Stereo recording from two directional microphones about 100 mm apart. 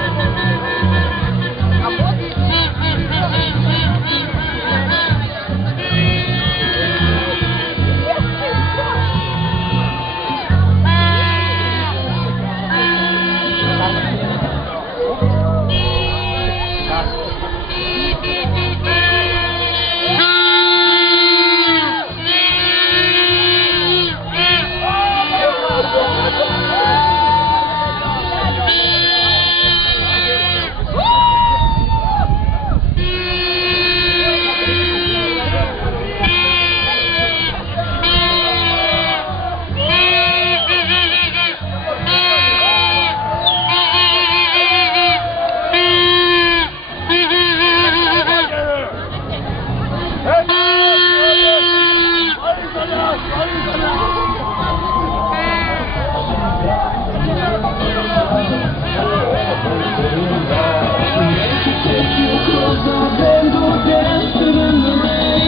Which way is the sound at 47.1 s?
20° left (ahead or behind).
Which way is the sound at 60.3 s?
25° left (ahead or behind).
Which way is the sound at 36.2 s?
25° left (ahead or behind).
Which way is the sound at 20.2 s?
40° left (ahead or behind).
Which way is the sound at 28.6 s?
55° left (ahead or behind).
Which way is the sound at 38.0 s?
15° left (ahead or behind).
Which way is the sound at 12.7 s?
45° left (ahead or behind).